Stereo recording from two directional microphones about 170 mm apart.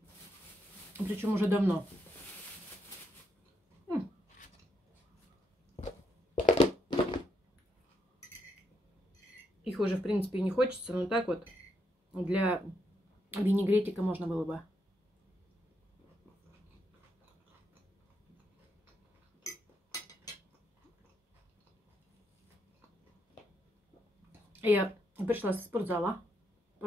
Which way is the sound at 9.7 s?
5° right (ahead or behind).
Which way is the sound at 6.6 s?
30° left (ahead or behind).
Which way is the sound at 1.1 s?
10° right (ahead or behind).